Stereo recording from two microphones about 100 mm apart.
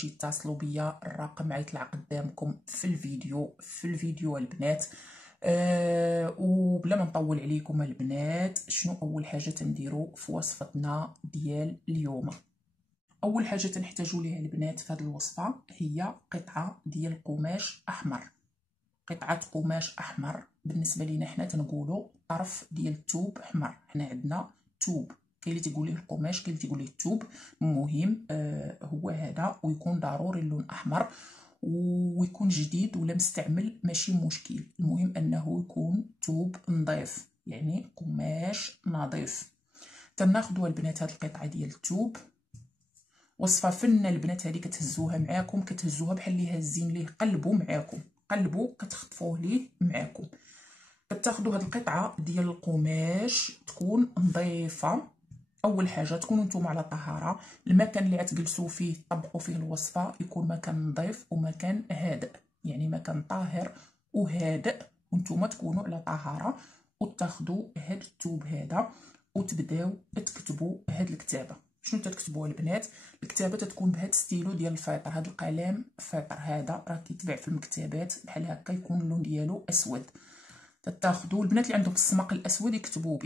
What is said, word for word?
يتصلوا بيا. الرقم عيطلع قدامكم في الفيديو في الفيديو البنات. أه وبلا ما نطول عليكم البنات، شنو اول حاجه تنديروا في وصفتنا ديال اليوم؟ اول حاجه تنحتاجوا ليها البنات في هذه الوصفه هي قطعه ديال قماش احمر. قطعه قماش احمر بالنسبه لينا حنا تنقولوا طرف ديال الثوب احمر. حنا عندنا ثوب، كاين اللي تيقول ليه القماش، كاين اللي تيقول ليه الثوب. المهم آه هو هذا، ويكون ضروري اللون احمر ويكون جديد ولا مستعمل ماشي مشكل. المهم انه يكون ثوب نظيف، يعني قماش نظيف. تناخذوا البنات هذه القطعه ديال الثوب. وصفه فنه البنات هذه، كتهزوها معاكم، كتهزوها بحال اللي هازين ليه قلبوا معاكم، قلبوا كتخطفوه ليه معاكم. كتاخذوا هذه القطعه ديال القماش تكون نظيفه. اول حاجه تكونوا نتوما على طهاره، المكان اللي غتجلسوا فيه طبقوا فيه الوصفه يكون مكان نظيف ومكان هادئ، يعني مكان طاهر وهادئ، وانتوما تكونوا على طهاره. وتاخذوا هذا الثوب هذا وتبداو تكتبوا هذه الكتابه. شنو تكتبوا البنات؟ الكتابه تتكون بهذا الستيلو ديال الفيطر، هذا القلم فيطر هذا راه كيتباع في المكتبات بحال هكا، يكون اللون ديالو اسود. تاخذوا البنات اللي عندهم السماق الاسود يكتبوا به.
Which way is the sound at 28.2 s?
20° right (ahead or behind).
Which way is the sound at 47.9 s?
20° right (ahead or behind).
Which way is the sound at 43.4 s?
Centre (ahead or behind).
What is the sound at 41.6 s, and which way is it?
Speech, centre (ahead or behind).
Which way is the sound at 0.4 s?
10° right (ahead or behind).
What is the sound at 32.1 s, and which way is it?
Speech, 10° right (ahead or behind).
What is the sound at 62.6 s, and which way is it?
Speech, 5° right (ahead or behind).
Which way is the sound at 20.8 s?
10° right (ahead or behind).